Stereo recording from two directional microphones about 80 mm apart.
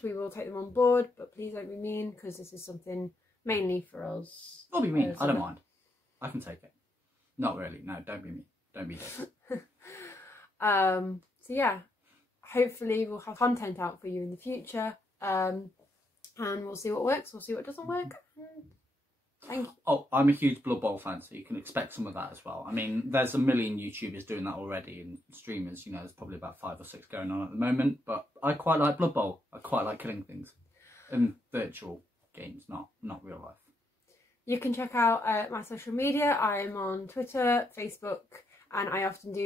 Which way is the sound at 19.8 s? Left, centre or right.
Right.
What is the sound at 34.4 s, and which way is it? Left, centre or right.
A woman's voice, left.